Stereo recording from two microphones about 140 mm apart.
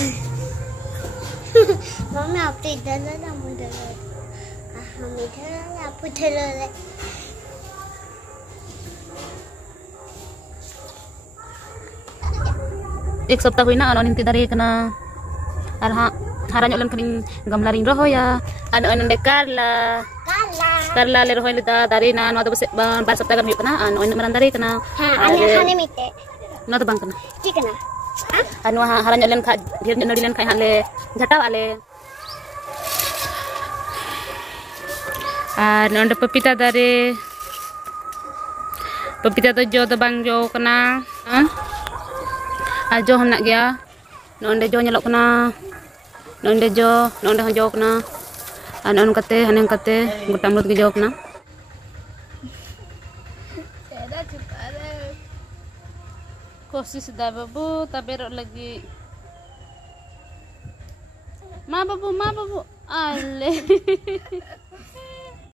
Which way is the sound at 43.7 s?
Centre (ahead or behind).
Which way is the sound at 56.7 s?
5° right (ahead or behind).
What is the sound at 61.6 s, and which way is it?
A child's voice, 5° right (ahead or behind).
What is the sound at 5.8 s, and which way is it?
A woman's voice, 5° right (ahead or behind).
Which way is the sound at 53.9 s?
25° right (ahead or behind).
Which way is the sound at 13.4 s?
Centre (ahead or behind).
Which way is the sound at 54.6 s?
5° right (ahead or behind).